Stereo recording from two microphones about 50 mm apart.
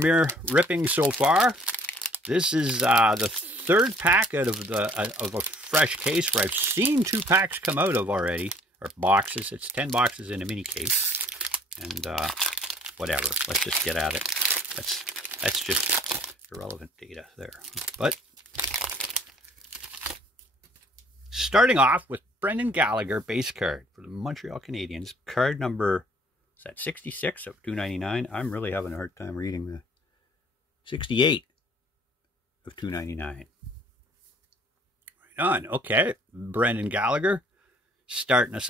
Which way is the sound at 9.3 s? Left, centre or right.
Right.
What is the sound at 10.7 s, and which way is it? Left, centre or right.
Speech, centre.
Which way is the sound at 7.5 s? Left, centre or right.
Right.